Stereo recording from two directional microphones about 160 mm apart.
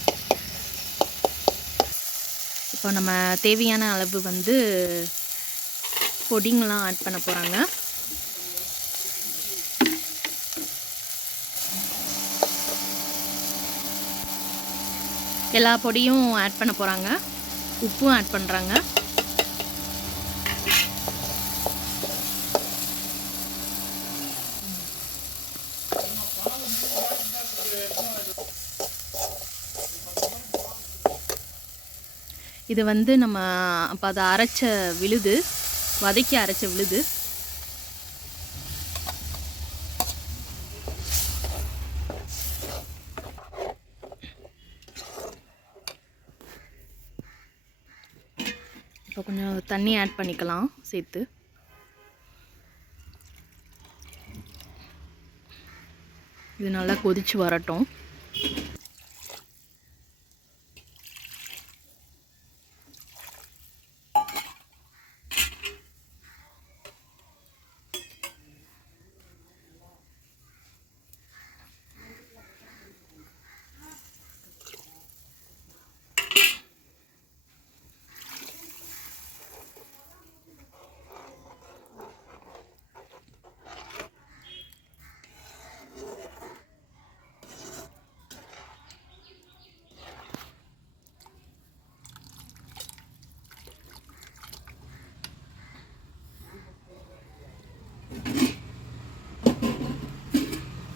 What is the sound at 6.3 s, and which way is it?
Speech, 5° left (ahead or behind).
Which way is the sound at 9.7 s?
85° left.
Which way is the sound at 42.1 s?
30° left (ahead or behind).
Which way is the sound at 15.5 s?
5° left (ahead or behind).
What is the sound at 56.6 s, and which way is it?
Speech, 5° left (ahead or behind).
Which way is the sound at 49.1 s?
10° left (ahead or behind).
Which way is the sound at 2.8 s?
Centre (ahead or behind).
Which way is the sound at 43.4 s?
25° left (ahead or behind).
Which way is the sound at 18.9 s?
35° left (ahead or behind).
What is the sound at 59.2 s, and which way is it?
Water, 15° left (ahead or behind).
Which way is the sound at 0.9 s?
30° left (ahead or behind).